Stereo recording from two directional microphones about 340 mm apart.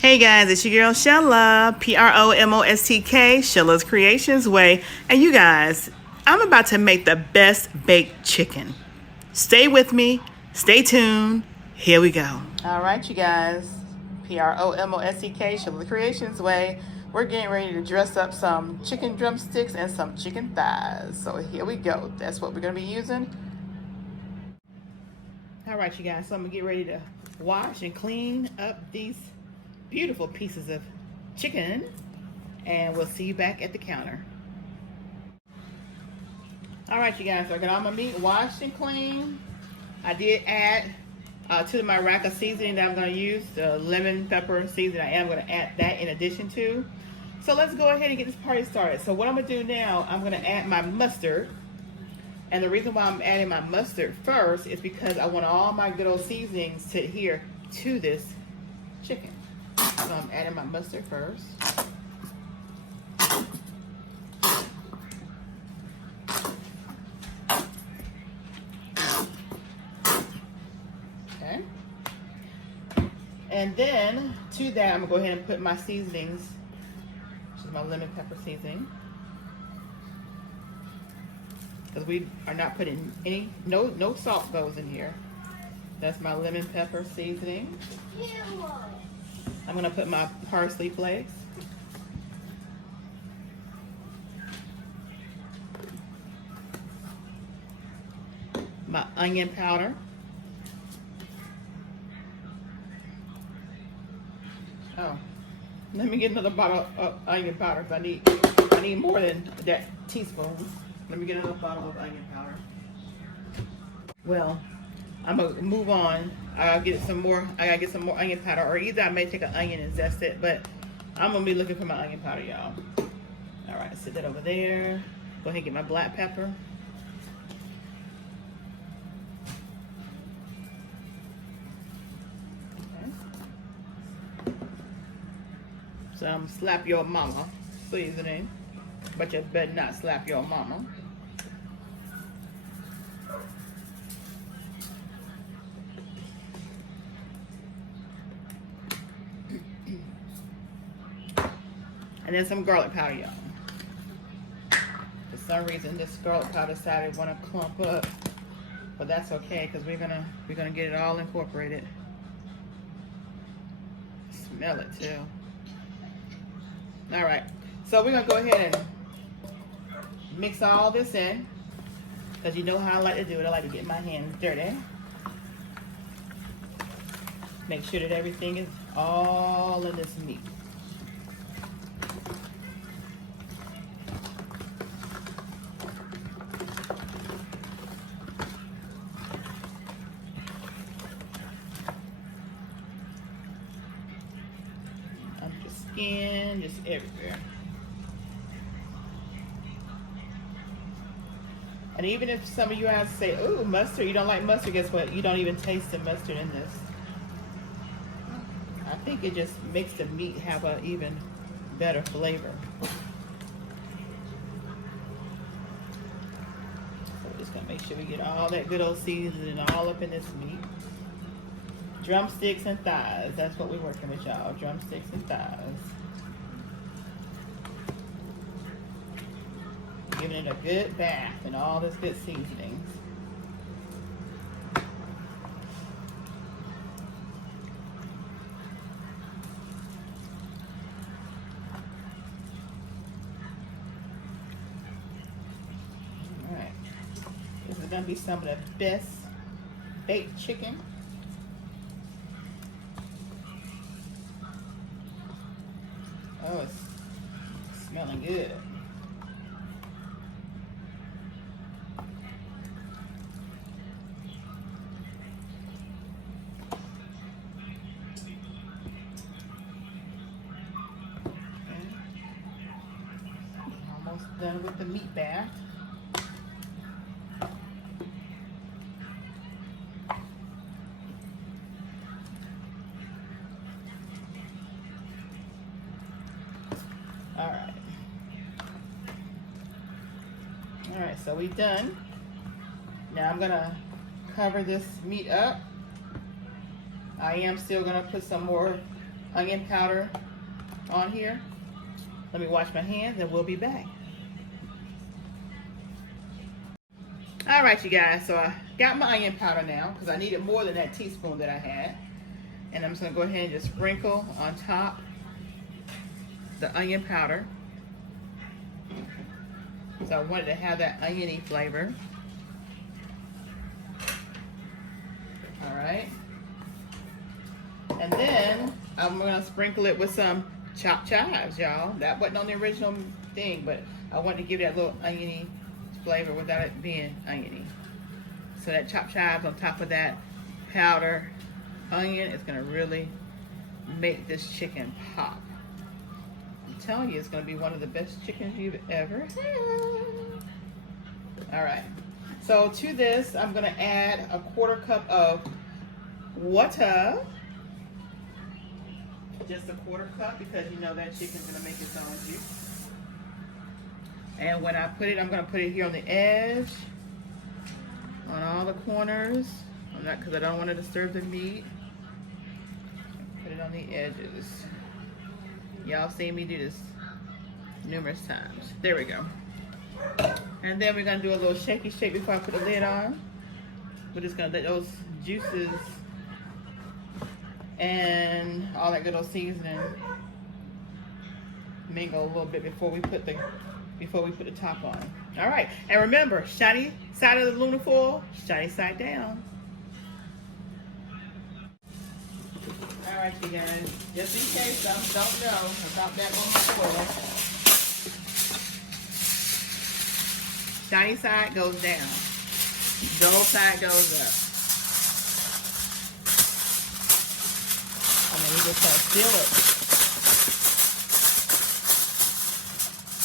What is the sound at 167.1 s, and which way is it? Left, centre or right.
Speech, left.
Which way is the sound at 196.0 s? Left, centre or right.
Left.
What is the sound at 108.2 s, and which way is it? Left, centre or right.
Music, centre.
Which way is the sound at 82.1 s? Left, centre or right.
Left.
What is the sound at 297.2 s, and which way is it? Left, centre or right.
Speech, left.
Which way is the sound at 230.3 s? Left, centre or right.
Left.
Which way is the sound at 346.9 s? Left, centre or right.
Left.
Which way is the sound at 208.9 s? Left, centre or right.
Left.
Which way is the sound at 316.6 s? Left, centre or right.
Left.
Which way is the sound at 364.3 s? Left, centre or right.
Left.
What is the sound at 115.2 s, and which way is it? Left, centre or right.
A man's voice, left.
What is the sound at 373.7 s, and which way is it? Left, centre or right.
A woman's voice, left.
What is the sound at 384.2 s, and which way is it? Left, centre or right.
A woman's voice, left.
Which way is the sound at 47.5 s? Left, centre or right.
Left.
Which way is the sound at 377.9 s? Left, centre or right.
Left.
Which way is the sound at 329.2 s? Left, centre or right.
Left.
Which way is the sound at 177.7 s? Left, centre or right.
Centre.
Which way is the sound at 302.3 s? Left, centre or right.
Left.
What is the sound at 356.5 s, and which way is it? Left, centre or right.
A woman's voice, left.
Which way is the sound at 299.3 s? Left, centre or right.
Left.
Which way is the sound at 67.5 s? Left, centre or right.
Centre.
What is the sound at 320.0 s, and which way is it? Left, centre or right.
A woman's voice, left.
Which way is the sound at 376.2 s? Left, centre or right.
Left.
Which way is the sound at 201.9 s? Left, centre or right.
Left.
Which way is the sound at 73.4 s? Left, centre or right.
Left.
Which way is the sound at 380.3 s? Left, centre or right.
Left.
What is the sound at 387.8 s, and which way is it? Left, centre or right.
A woman's voice, left.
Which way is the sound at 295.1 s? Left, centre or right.
Left.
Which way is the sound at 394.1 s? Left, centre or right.
Left.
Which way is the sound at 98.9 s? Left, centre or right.
Left.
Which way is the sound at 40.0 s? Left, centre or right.
Left.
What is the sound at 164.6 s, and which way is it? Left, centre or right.
Speech, left.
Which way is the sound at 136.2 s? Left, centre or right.
Left.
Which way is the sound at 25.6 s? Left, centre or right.
Left.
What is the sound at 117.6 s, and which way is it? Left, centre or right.
Speech, left.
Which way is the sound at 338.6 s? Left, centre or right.
Left.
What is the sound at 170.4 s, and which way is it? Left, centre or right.
Speech, left.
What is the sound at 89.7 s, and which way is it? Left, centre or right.
Speech, left.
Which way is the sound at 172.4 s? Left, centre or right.
Left.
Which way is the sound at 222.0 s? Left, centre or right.
Left.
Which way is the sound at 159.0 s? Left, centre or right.
Left.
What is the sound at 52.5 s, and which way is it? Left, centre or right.
A woman's voice, left.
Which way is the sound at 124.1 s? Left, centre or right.
Left.